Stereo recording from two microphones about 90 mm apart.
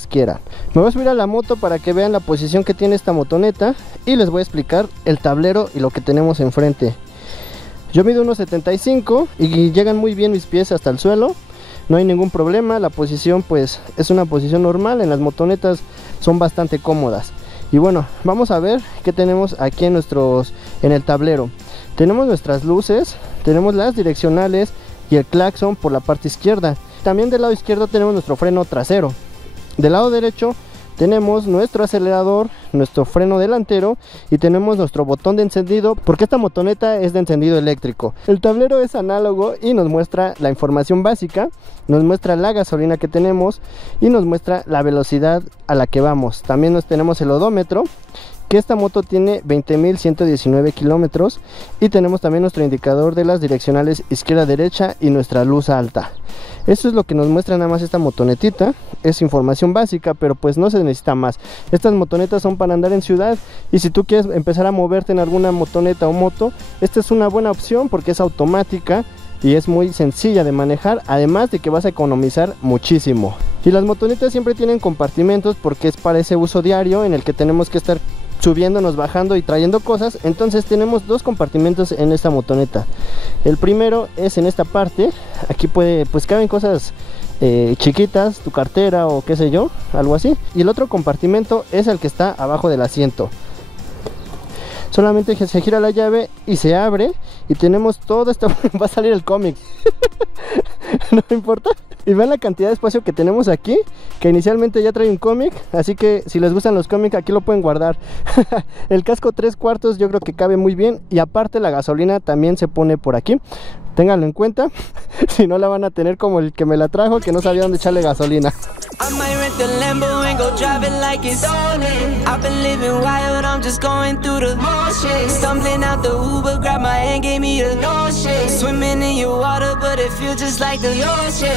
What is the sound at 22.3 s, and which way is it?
Speech, 15° left (ahead or behind).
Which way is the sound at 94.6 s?
15° left (ahead or behind).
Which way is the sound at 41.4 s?
25° left (ahead or behind).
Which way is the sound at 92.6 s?
10° left (ahead or behind).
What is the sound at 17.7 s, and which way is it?
Speech, 30° left (ahead or behind).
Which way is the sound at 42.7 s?
25° left (ahead or behind).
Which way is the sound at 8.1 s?
15° left (ahead or behind).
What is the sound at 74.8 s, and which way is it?
Speech, 30° left (ahead or behind).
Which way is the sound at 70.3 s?
25° left (ahead or behind).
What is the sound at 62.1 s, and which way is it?
Speech, 25° left (ahead or behind).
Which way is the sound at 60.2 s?
25° left (ahead or behind).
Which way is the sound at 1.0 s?
15° left (ahead or behind).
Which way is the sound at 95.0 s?
15° left (ahead or behind).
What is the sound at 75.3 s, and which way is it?
Speech, 15° left (ahead or behind).